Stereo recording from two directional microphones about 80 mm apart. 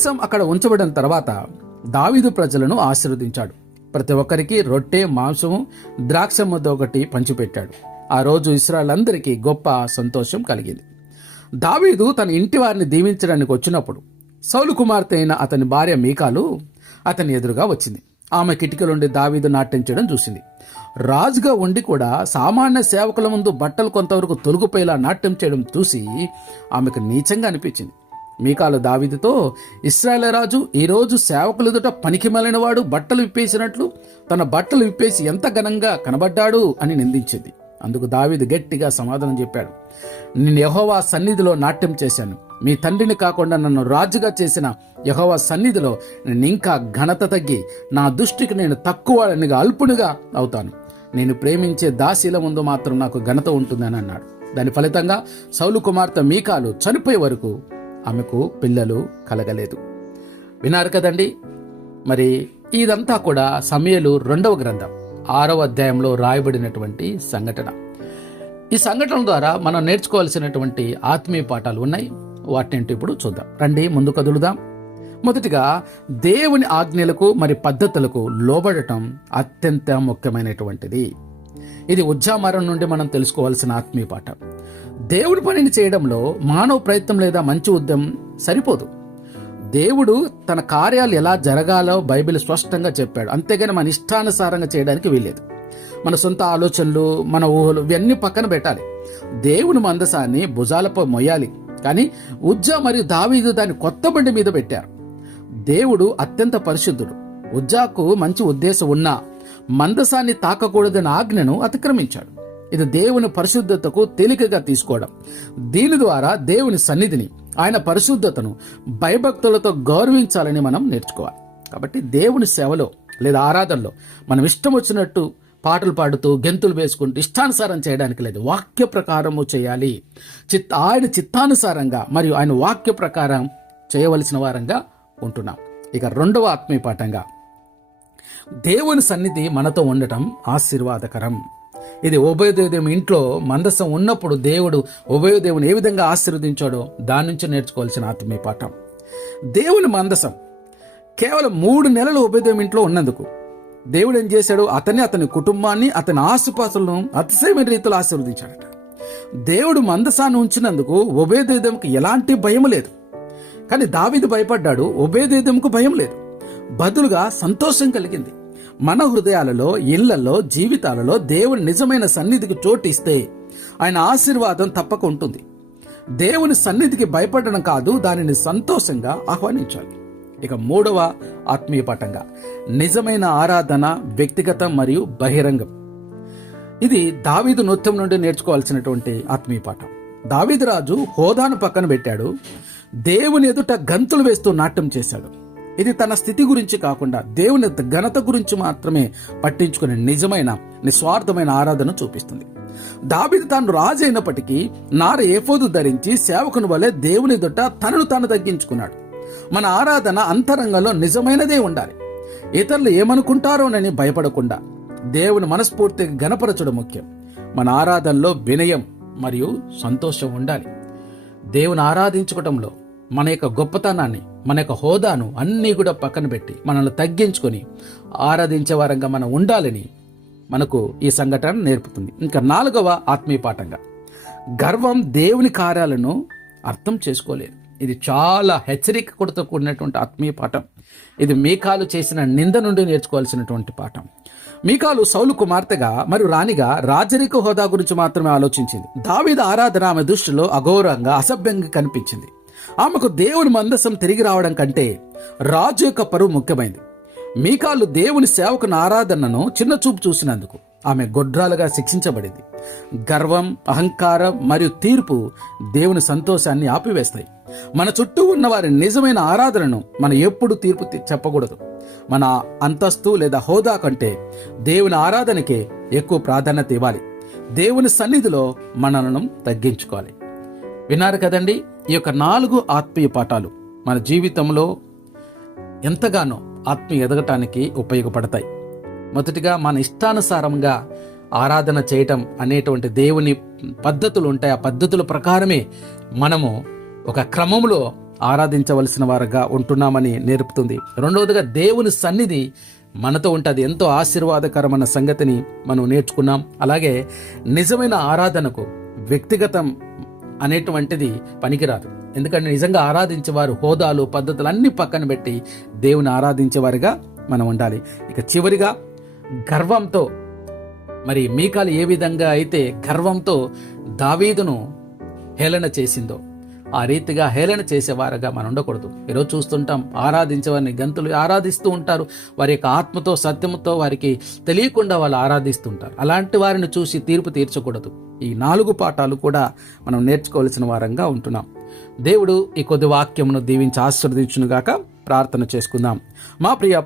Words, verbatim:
మందసం అక్కడ ఉంచబడిన తర్వాత దావీదు ప్రజలను ఆశీర్వదించాడు. ప్రతి ఒక్కరికి రొట్టె, మాంసము, ద్రాక్ష ముద్ద ఒకటి పంచిపెట్టాడు. ఆ రోజు ఇశ్రాయేలందరికీ గొప్ప సంతోషం కలిగింది. దావీదు తన ఇంటి వారిని దీవించడానికి వచ్చినప్పుడు సౌలు కుమార్తె అయిన అతని భార్య మీకాలు అతని ఎదురుగా వచ్చింది. ఆమె కిటికీలుండి దావీదు నాట్యం చేయడం చూసింది. రాజుగా ఉండి కూడా సామాన్య సేవకుల ముందు బట్టలు కొంతవరకు తొలగిపోయేలా నాట్యం చేయడం చూసి ఆమెకు నీచంగా అనిపించింది. మీకాలు దావీదుతో, ఇశ్రాయేలు రాజు ఈరోజు సేవకులెదుట పనికిమాలిన వాడు బట్టలు విప్పేసినట్లు తన బట్టలు విప్పేసి ఎంత ఘనంగా కనబడ్డాడు అని నిందించింది. అందుకు దావీదు గట్టిగా సమాధానం చెప్పాడు, నేను యెహోవా సన్నిధిలో నాట్యం చేశాను. మీ తండ్రిని కాకుండా నన్ను రాజుగా చేసిన యెహోవా సన్నిధిలో నేను ఇంకా ఘనత తగ్గి నా దృష్టికి నేను తక్కువనిగా అల్పునిగా అవుతాను. నేను ప్రేమించే దాసీల ముందు మాత్రం నాకు ఘనత ఉంటుందని అన్నాడు. దాని ఫలితంగా సౌలు కుమార్తె మీకాలు చనిపోయే వరకు ఆమెకు పిల్లలు కలగలేదు. విన్నారు కదండి. మరి ఇదంతా కూడా సమూయేలు రెండవ గ్రంథం ఆరవ అధ్యాయంలో రాయబడినటువంటి సంఘటన. ఈ సంఘటన ద్వారా మనం నేర్చుకోవాల్సినటువంటి ఆత్మీయ పాఠాలు ఉన్నాయి. వాటిని ఇప్పుడు చూద్దాం. రండి ముందు కదులుదాం. మొదటిగా దేవుని ఆజ్ఞలకు మరి పద్ధతులకు లోబడటం అత్యంత ముఖ్యమైనటువంటిది. ఇది ఉజ్జామరం నుండి మనం తెలుసుకోవాల్సిన ఆత్మీయ పాఠం. దేవుడి పనిని చేయడంలో మానవ ప్రయత్నం లేదా మంచి ఉద్యమం సరిపోదు. దేవుడు తన కార్యాలు ఎలా జరగాలో బైబిల్ స్పష్టంగా చెప్పాడు. అంతేగాని మన ఇష్టానుసారంగా చేయడానికి వీల్లేదు. మన సొంత ఆలోచనలు, మన ఊహలు ఇవన్నీ పక్కన పెట్టాలి. దేవుని మందసాన్ని భుజాలపై మొయ్యాలి. కానీ ఉజ్జా మరియు దావీదు దాన్ని కొత్త బండి మీద పెట్టారు. దేవుడు అత్యంత పరిశుద్ధుడు. ఉజ్జాకు మంచి ఉద్దేశం ఉన్నా మందసాన్ని తాకకూడదన్న ఆజ్ఞను అతిక్రమించాడు. ఇది దేవుని పరిశుద్ధతకు తేలికగా తీసుకోవడం. దీని ద్వారా దేవుని సన్నిధిని, ఆయన పరిశుద్ధతను భయభక్తులతో గౌరవించాలని మనం నేర్చుకోవాలి. కాబట్టి దేవుని సేవలో లేదా ఆరాధనలో మనం ఇష్టం వచ్చినట్టు పాటలు పాడుతూ గెంతులు వేసుకుంటూ ఇష్టానుసారం చేయడానికి లేదు. వాక్య ప్రకారము చేయాలి. చిత్త ఆయన చిత్తానుసారంగా మరియు ఆయన వాక్య ప్రకారం చేయవలసిన వారంగా ఉంటున్నాం. ఇక రెండవ ఆత్మీయ పాఠంగా దేవుని సన్నిధి మనతో ఉండటం ఆశీర్వాదకరం. ఇది ఉభయదేవుని ఇంట్లో మందసం ఉన్నప్పుడు దేవుడు ఉభయదేవుని ఏ విధంగా ఆశీర్వదించాడో దాని నుంచి నేర్చుకోవాల్సిన ఆత్మీయ పాఠం. దేవుని మందసం కేవలం మూడు నెలలు ఉభయదేవుని ఇంట్లో ఉన్నందుకు దేవుడు ఏం చేశాడు? అతన్ని, అతని కుటుంబాన్ని, అతని ఆసుపాసులను అతిశయమైన రీతిలో ఆశీర్వదించాడట. దేవుడు మందసాన్ని ఉంచినందుకు ఒబేదెదోముకు ఎలాంటి భయం లేదు. కానీ దావీదు భయపడ్డాడు, ఒబేదెదోముకు భయం లేదు. బదులుగా సంతోషం కలిగింది. మన హృదయాలలో, ఇళ్లలో, జీవితాలలో దేవుని నిజమైన సన్నిధికి చోటు ఇస్తే ఆయన ఆశీర్వాదం తప్పక ఉంటుంది. దేవుని సన్నిధికి భయపడడం కాదు, దానిని సంతోషంగా ఆహ్వానించాలి. ఇక మూడవ ఆత్మీయ పాఠంగా నిజమైన ఆరాధన వ్యక్తిగత మరియు బహిరంగం. ఇది దావీదు నృత్యం నుండి నేర్చుకోవాల్సినటువంటి ఆత్మీయ పాఠం. దావీదు రాజు హోదాను పక్కన పెట్టాడు, దేవుని ఎదుట గంతులు వేస్తూ నాట్యం చేశాడు. ఇది తన స్థితి గురించి కాకుండా దేవుని ఘనత గురించి మాత్రమే పట్టించుకునే నిజమైన నిస్వార్థమైన ఆరాధన చూపిస్తుంది. దావీదు తాను రాజు అయినప్పటికీ నార ఏఫోదు ధరించి సేవకుని వలె దేవుని ఎదుట తనను తాను తగ్గించుకున్నాడు. మన ఆరాధన అంతరంగంలో నిజమైనదే ఉండాలి. ఇతరులు ఏమనుకుంటారోనని భయపడకుండా దేవుని మనస్ఫూర్తిగా గణపరచడం ముఖ్యం. మన ఆరాధనలో వినయం మరియు సంతోషం ఉండాలి. దేవుని ఆరాధించుకోవటంలో మన యొక్క గొప్పతనాన్ని, మన యొక్క హోదాను అన్నీ కూడా పక్కన పెట్టి మనల్ని తగ్గించుకొని ఆరాధించే వారంగా మనం ఉండాలని మనకు ఈ సంఘటన నేర్పుతుంది. ఇంకా నాలుగవ ఆత్మీయ పాఠంగా గర్వం దేవుని కార్యాలను అర్థం చేసుకోలేదు. ఇది చాలా హెచ్చరిక కొడుతూ కూడినటువంటి ఆత్మీయ పాఠం. ఇది మీకాలు చేసిన నింద నుండి నేర్చుకోవాల్సినటువంటి పాఠం. మీకాలు సౌలు కుమార్తెగా మరియు రాణిగా రాజరిక హోదా గురించి మాత్రమే ఆలోచించింది. దావీదు ఆరాధన ఆమె దృష్టిలో అఘోరంగా, అసభ్యంగా కనిపించింది. ఆమెకు దేవుని మందసం తిరిగి రావడం కంటే రాజు యొక్క పరువు ముఖ్యమైంది. మీకాలు దేవుని సేవకుని ఆరాధనను చిన్న చూపు చూసినందుకు ఆమె గొడ్రాలుగా శిక్షించబడింది. గర్వం, అహంకారం మరియు తీర్పు దేవుని సంతోషాన్ని ఆపివేస్తాయి. మన చుట్టూ ఉన్న వారి నిజమైన ఆరాధనను మనం ఎప్పుడు తీర్పు చెప్పకూడదు. మన అంతస్తు లేదా హోదా కంటే దేవుని ఆరాధనకే ఎక్కువ ప్రాధాన్యత ఇవ్వాలి. దేవుని సన్నిధిలో మనలను తగ్గించుకోవాలి. విన్నారు కదండి, ఈ యొక్క నాలుగు ఆత్మీయ పాఠాలు మన జీవితంలో ఎంతగానో ఆత్మీయ ఎదగటానికి ఉపయోగపడతాయి. మొదటిగా మన ఇష్టానుసారంగా ఆరాధన చేయటం అనేటువంటి దేవుని పద్ధతులు ఉంటాయి. ఆ పద్ధతుల ప్రకారమే మనము ఒక క్రమంలో ఆరాధించవలసిన వారుగా ఉంటున్నామని నేర్పుతుంది. రెండవదిగా దేవుని సన్నిధి మనతో ఉంటుంది. ఎంతో ఆశీర్వాదకరమైన సంగతిని మనం నేర్చుకున్నాం. అలాగే నిజమైన ఆరాధనకు వ్యక్తిగతం అనేటువంటిది పనికిరాదు. ఎందుకంటే నిజంగా ఆరాధించేవారు హోదాలు, పద్ధతులు అన్ని పక్కన పెట్టి దేవుని ఆరాధించేవారిగా మనం ఉండాలి. ఇక చివరిగా గర్వంతో, మరి మీకాలు ఏ విధంగా అయితే గర్వంతో దావీదును హేళన చేసిందో ఆ రీతిగా హేళన చేసేవారుగా మనం ఉండకూడదు. ఈరోజు చూస్తుంటాం, ఆరాధించేవారిని గంతులు ఆరాధిస్తూ ఉంటారు. వారి యొక్క ఆత్మతో, సత్యముతో వారికి తెలియకుండా వాళ్ళు ఆరాధిస్తుంటారు. అలాంటి వారిని చూసి తీర్పు తీర్చకూడదు. ఈ నాలుగు పాఠాలు కూడా మనం నేర్చుకోవాల్సిన వారంగా ఉంటున్నాం. దేవుడు ఈ కొద్ది వాక్యమును దీవించి ఆశీర్వదించునుగాక. ప్రార్థన చేసుకుందాం. మా ప్రియ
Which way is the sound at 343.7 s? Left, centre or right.
Right.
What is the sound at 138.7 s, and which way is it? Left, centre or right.
Speech, right.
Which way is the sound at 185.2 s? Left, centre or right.
Right.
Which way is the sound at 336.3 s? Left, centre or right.
Centre.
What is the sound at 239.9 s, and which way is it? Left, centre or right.
Speech, right.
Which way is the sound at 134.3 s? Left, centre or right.
Right.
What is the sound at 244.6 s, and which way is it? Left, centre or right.
Speech, right.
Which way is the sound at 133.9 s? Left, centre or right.
Right.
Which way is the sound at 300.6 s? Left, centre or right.
Right.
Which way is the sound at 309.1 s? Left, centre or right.
Right.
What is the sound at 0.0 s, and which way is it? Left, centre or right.
Speech, right.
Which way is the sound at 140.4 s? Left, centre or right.
Right.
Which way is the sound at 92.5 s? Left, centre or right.
Right.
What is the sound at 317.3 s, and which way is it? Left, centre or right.
Speech, right.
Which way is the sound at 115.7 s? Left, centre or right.
Right.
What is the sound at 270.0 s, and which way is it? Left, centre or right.
Speech, right.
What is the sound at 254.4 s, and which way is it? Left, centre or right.
Speech, right.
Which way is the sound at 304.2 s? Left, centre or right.
Right.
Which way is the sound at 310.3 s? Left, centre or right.
Right.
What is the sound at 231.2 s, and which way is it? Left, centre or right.
Speech, right.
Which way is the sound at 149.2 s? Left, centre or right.
Right.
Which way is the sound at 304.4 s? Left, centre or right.
Right.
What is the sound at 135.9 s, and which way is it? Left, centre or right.
Speech, right.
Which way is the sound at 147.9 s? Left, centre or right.
Right.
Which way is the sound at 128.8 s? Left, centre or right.
Right.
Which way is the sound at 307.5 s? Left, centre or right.
Right.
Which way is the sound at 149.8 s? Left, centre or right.
Right.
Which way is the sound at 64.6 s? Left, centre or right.
Right.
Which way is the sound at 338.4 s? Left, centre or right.
Right.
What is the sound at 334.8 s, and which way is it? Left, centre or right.
Speech, centre.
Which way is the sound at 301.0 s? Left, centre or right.
Centre.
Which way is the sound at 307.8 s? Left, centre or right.
Right.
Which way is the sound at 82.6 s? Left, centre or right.
Centre.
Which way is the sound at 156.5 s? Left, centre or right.
Right.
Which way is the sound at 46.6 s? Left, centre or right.
Right.